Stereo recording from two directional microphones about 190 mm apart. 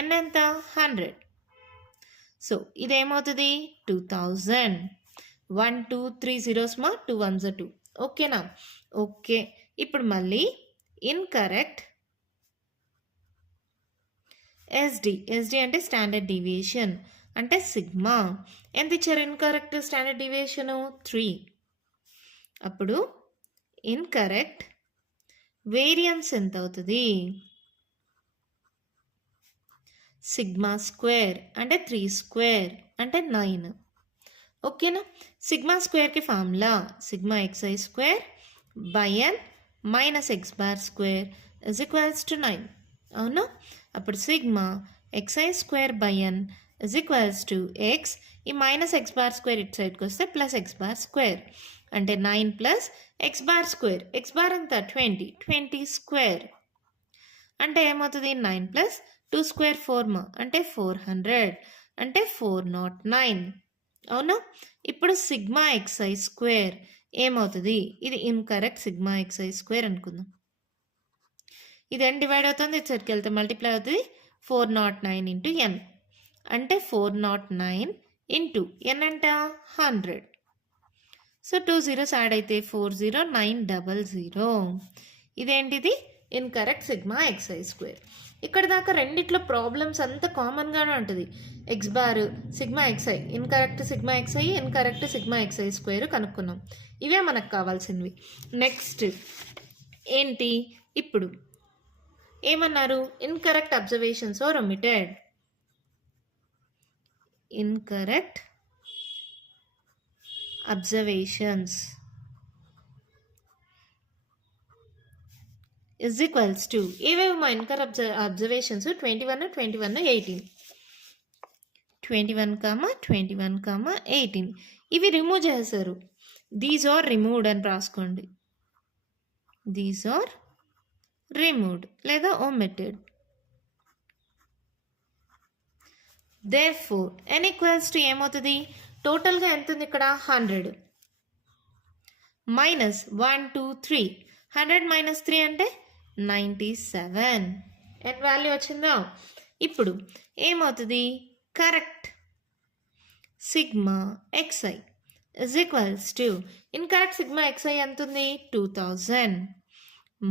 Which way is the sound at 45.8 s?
35° right (ahead or behind).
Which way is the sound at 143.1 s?
35° right (ahead or behind).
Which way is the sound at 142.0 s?
40° right (ahead or behind).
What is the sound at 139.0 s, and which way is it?
A woman's voice, 20° right (ahead or behind).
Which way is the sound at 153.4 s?
40° right (ahead or behind).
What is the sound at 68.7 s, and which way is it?
A woman's voice, 40° right (ahead or behind).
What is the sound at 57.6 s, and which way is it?
A woman's voice, 35° right (ahead or behind).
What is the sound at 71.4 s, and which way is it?
A woman's voice, 35° right (ahead or behind).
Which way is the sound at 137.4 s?
40° right (ahead or behind).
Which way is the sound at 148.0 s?
25° right (ahead or behind).